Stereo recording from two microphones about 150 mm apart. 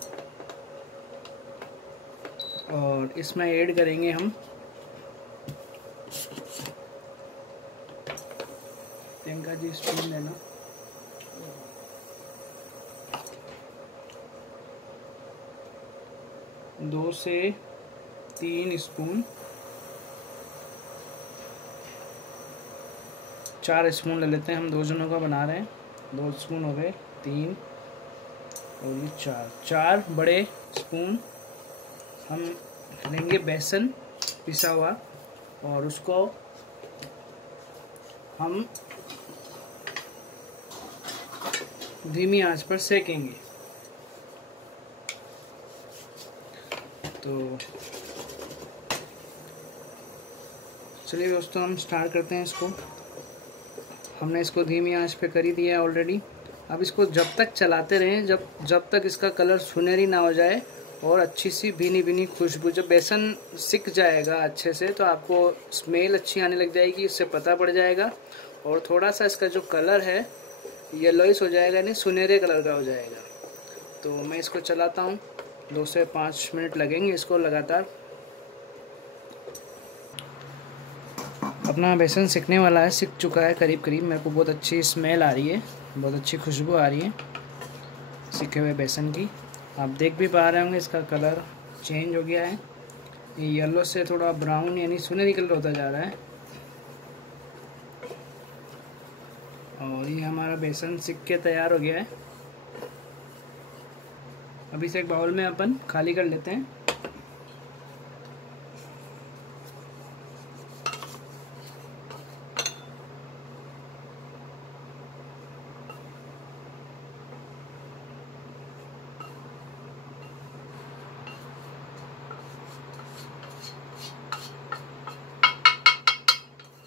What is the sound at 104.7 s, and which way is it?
Speech, 90° left.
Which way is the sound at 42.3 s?
90° left.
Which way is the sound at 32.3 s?
90° left.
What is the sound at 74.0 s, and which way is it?
Speech, 90° left.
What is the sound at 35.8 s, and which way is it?
Speech, 80° left.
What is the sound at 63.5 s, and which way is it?
Speech, 90° left.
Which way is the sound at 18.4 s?
90° left.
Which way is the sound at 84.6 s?
90° left.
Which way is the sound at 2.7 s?
90° left.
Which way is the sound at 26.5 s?
55° left (ahead or behind).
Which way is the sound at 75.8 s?
80° left.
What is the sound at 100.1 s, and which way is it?
Speech, 75° left (ahead or behind).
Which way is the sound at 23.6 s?
80° left.